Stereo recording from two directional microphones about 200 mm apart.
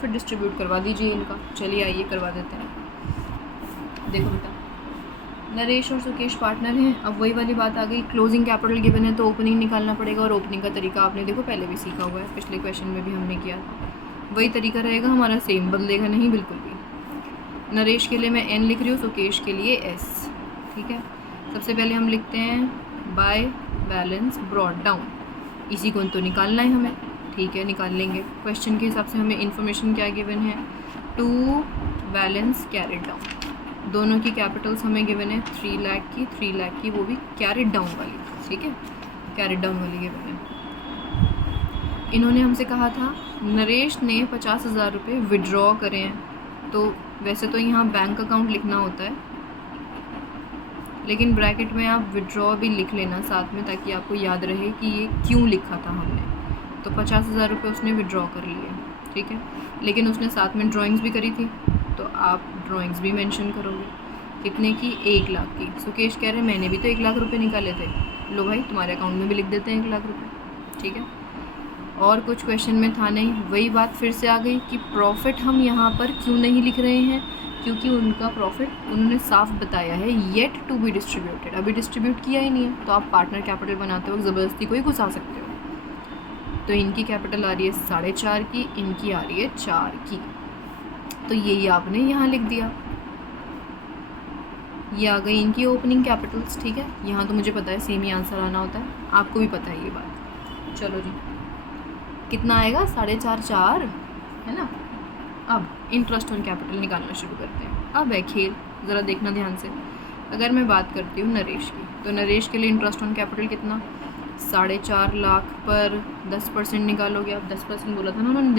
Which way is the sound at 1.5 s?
35° left (ahead or behind).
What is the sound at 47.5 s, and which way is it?
Speech, 50° left (ahead or behind).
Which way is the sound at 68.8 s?
45° left (ahead or behind).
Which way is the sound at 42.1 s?
50° left (ahead or behind).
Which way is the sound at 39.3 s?
45° left (ahead or behind).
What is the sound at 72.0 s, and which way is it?
Speech, 45° left (ahead or behind).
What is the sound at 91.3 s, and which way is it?
Speech, 45° left (ahead or behind).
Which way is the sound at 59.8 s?
45° left (ahead or behind).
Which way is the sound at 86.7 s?
45° left (ahead or behind).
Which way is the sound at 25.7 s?
50° left (ahead or behind).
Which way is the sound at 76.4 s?
45° left (ahead or behind).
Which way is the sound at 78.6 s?
55° left (ahead or behind).